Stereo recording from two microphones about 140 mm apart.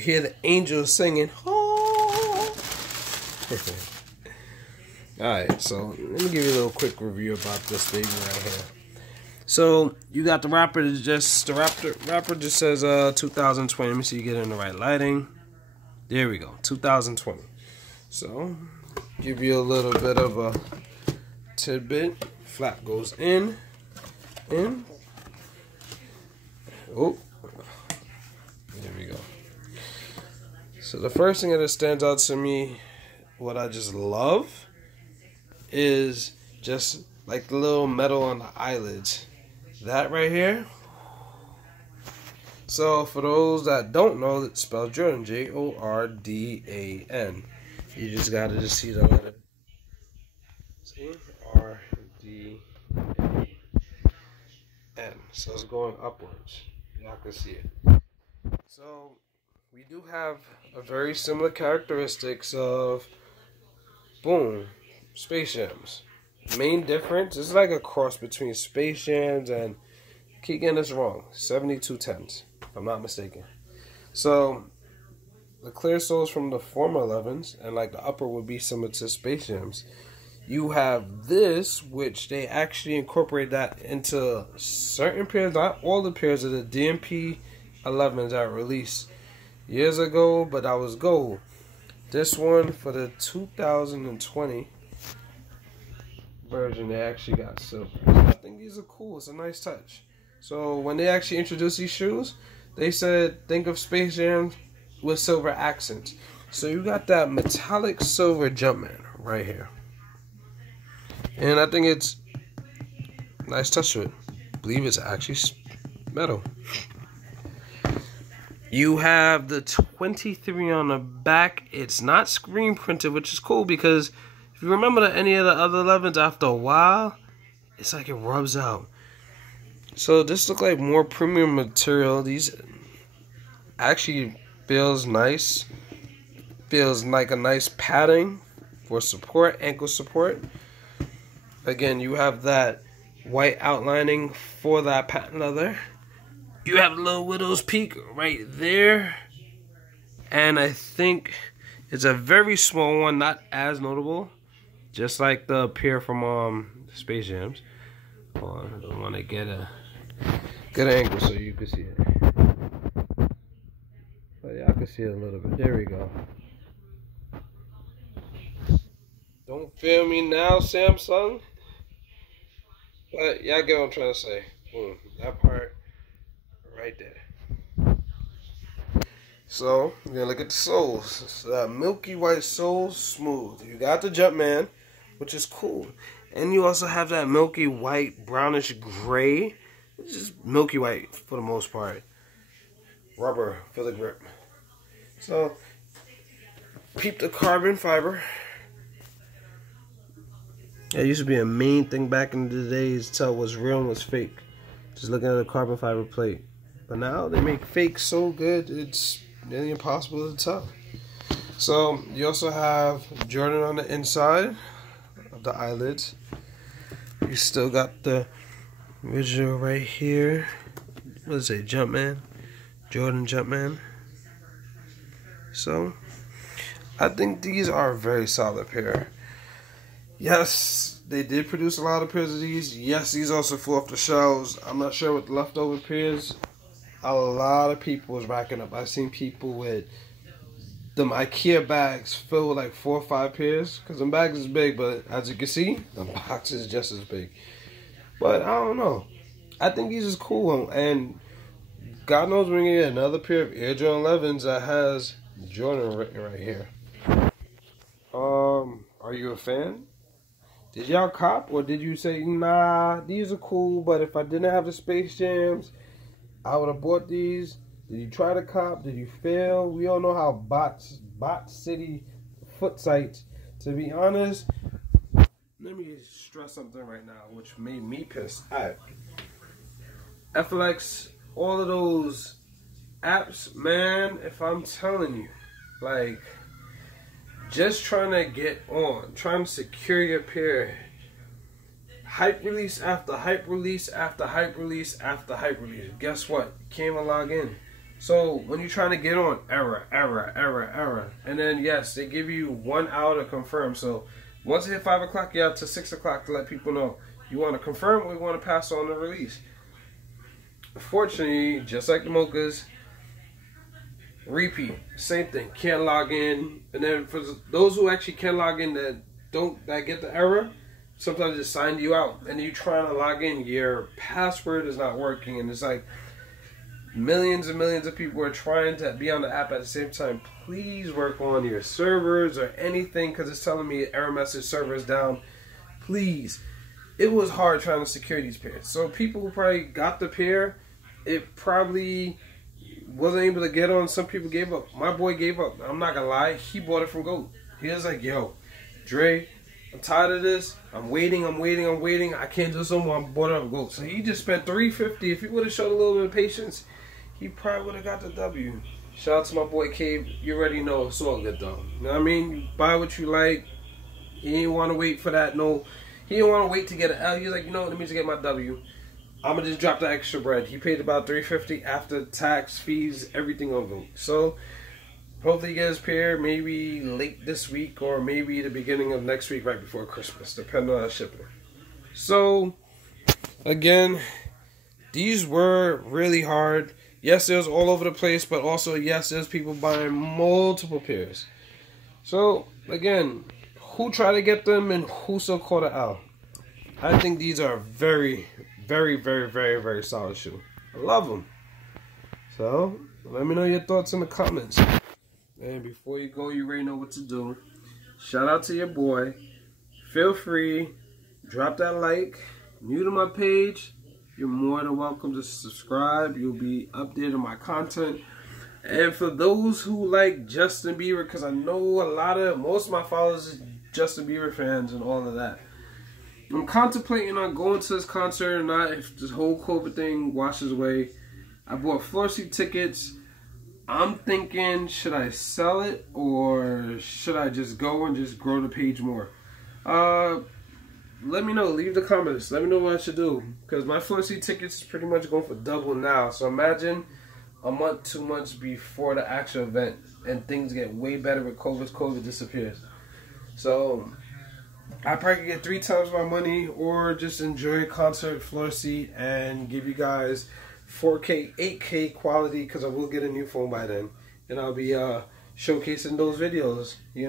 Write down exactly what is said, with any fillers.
Hear the angels singing. Oh. Alright, so let me give you a little quick review about this baby right here. So you got the wrapper that just the wrapper wrapper just says uh two thousand twenty. Let me see you get it in the right lighting. There we go, two thousand twenty. So give you a little bit of a tidbit. Flap goes in, in. Oh, there we go. So the first thing that stands out to me, what I just love, is just like the little metal on the eyelids. That right here. So for those that don't know, it's spelled Jordan, J O R D A N. You just gotta just see the letter. See? R D A N. So it's going upwards. Y'all can see it. So we do have a very similar characteristics of, boom, Space Jams. Main difference is like a cross between Space Jams and, keep getting this wrong, seventy-two tens, if I'm not mistaken. So the clear soles from the former elevens and like the upper would be similar to Space Jams. You have this, which they actually incorporate that into certain pairs, not all the pairs of the D M P elevens that were released years ago, but that was gold. This one for the two thousand twenty version, they actually got silver. I think these are cool. It's a nice touch. So when they actually introduced these shoes, they said think of Space Jam with silver accents. So you got that metallic silver Jumpman right here. And I think it's nice touch to it. I believe it's actually metal. You have the twenty-three on the back. It's not screen printed, which is cool because if you remember that any of the other elevens, after a while, it's like it rubs out. So this looks like more premium material. These actually feels nice. Feels like a nice padding for support, ankle support. Again, you have that white outlining for that patent leather. You have a little widow's peak right there. And I think it's a very small one, not as notable. Just like the pair from um, Space Jams. Hold on, I don't want to get a good angle so you can see it. But yeah, I can see it a little bit. There we go. Don't feel me now, Samsung. But y'all get what I'm trying to say. Boom, that part right there. So we're gonna look at the soles. So that milky white sole, smooth. You got the Jumpman, which is cool, and you also have that milky white, brownish gray, which is milky white for the most part. Rubber for the grip. So peep the carbon fiber. That used to be a main thing back in the days to tell what's real and what's fake. Just looking at a carbon fiber plate. But now they make fake so good, it's nearly impossible to tell. So you also have Jordan on the inside of the eyelids. You still got the original right here. What does it say? Jumpman. Jordan Jumpman. So I think these are a very solid pair. Yes, they did produce a lot of pairs of these. Yes, these also flew off the shelves. I'm not sure what the leftover pairs. A lot of people was racking up. I've seen people with them IKEA bags filled with like four or five pairs. Because them bags is big, but as you can see, the box is just as big. But I don't know. I think these is cool, and God knows we're gonna get another pair of Air Jordan elevens that has Jordan written right here. Um, are you a fan? Did y'all cop, or did you say, nah, these are cool, but if I didn't have the Space Jams, I would have bought these? Did you try to cop? Did you fail? We all know how bots, bot city foot sites. To be honest, let me stress something right now, which made me pissed. Alright. F L X, all of those apps, man, if I'm telling you, like, just trying to get on, trying to secure your pair. Hype release after hype release after hype release after hype release. Guess what? You can't even log in. So when you're trying to get on, error, error, error, error. And then, yes, they give you one hour to confirm. So once it hit five o'clock, you have to six o'clock to let people know you want to confirm or you want to pass on the release. Fortunately, just like the Mochas, repeat, same thing, can't log in. And then for those who actually can log in that don't, that get the error, sometimes it signs you out. And you trying to log in, your password is not working. And it's like millions and millions of people are trying to be on the app at the same time. Please work on your servers or anything, because it's telling me error message, servers down. Please. It was hard trying to secure these pairs. So people who probably got the pair, it probably wasn't able to get on. Some people gave up. My boy gave up. I'm not gonna lie. He bought it from GOAT. He was like, yo, Dre, I'm tired of this. I'm waiting, I'm waiting, I'm waiting. I can't do this no more. I bought it from GOAT. So he just spent three fifty. If he would have showed a little bit of patience, he probably would have got the W. Shout out to my boy Cave. You already know it's all good though. You know what I mean? You buy what you like. He ain't want to wait for that. No. He didn't want to wait to get an L. He was like, you know what, let me just get my W. I'm going to just drop the extra bread. He paid about three fifty after tax, fees, everything on GOAT. So, hopefully he gets his pair maybe late this week or maybe the beginning of next week right before Christmas, depending on the shipping. So, again, these were really hard. Yes, it was all over the place, but also, yes, there's people buying multiple pairs. So, again, who tried to get them and who so caught it out? I think these are very, very, very, very, very solid shoe. I love them. So, let me know your thoughts in the comments. And before you go, you already know what to do. Shout out to your boy. Feel free. Drop that like. New to my page, you're more than welcome to subscribe. You'll be updated on my content. And for those who like Justin Bieber, because I know a lot of, most of my followers is Justin Bieber fans and all of that. I'm contemplating on going to this concert or not if this whole COVID thing washes away. I bought floor seat tickets. I'm thinking, should I sell it or should I just go and just grow the page more? Uh, let me know. Leave the comments. Let me know what I should do. Because my floor seat tickets is pretty much going for double now. So imagine a month, two months before the actual event and things get way better with COVID. COVID disappears. So I probably get three times my money or just enjoy a concert floor seat and give you guys four K, eight K quality, because I will get a new phone by then. And I'll be uh, showcasing those videos. You know?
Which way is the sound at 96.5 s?
10° right (ahead or behind).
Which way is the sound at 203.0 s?
25° left (ahead or behind).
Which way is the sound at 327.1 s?
10° left (ahead or behind).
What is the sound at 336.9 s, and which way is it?
Speech, 15° left (ahead or behind).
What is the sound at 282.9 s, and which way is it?
Speech, 15° left (ahead or behind).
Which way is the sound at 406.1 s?
15° left (ahead or behind).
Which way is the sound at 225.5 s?
5° right (ahead or behind).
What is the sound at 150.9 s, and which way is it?
Speech, 40° left (ahead or behind).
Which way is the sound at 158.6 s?
15° left (ahead or behind).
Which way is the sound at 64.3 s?
5° left (ahead or behind).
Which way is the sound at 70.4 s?
5° left (ahead or behind).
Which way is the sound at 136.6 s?
15° left (ahead or behind).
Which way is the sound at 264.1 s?
30° left (ahead or behind).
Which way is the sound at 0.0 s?
15° left (ahead or behind).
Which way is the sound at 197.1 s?
10° left (ahead or behind).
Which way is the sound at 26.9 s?
10° left (ahead or behind).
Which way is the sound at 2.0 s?
Centre (ahead or behind).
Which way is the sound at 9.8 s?
30° left (ahead or behind).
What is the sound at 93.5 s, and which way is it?
Speech, centre (ahead or behind).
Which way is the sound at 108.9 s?
10° right (ahead or behind).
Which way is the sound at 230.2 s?
5° left (ahead or behind).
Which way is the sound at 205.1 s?
30° left (ahead or behind).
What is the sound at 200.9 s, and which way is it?
Speech, 5° right (ahead or behind).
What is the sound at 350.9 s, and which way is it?
Speech, 15° left (ahead or behind).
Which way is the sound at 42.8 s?
Centre (ahead or behind).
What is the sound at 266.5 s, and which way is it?
A man's voice, 30° left (ahead or behind).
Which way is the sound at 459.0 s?
30° left (ahead or behind).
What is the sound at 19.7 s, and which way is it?
Speech, 10° left (ahead or behind).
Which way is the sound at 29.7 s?
5° left (ahead or behind).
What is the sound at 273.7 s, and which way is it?
A man's voice, 30° left (ahead or behind).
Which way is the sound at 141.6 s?
5° left (ahead or behind).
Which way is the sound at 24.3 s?
5° left (ahead or behind).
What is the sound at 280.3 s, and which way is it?
Speech, 10° left (ahead or behind).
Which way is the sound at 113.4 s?
5° left (ahead or behind).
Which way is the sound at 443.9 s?
20° left (ahead or behind).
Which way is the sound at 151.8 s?
30° left (ahead or behind).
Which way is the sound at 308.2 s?
10° left (ahead or behind).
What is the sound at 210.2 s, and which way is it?
Speech, 5° left (ahead or behind).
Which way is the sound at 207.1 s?
5° left (ahead or behind).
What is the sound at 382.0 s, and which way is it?
Speech, 15° left (ahead or behind).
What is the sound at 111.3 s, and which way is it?
Speech, centre (ahead or behind).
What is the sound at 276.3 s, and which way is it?
Speech, 15° left (ahead or behind).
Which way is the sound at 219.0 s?
5° right (ahead or behind).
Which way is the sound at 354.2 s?
15° left (ahead or behind).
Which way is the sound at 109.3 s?
Centre (ahead or behind).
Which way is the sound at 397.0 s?
15° left (ahead or behind).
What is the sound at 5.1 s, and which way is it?
Speech, centre (ahead or behind).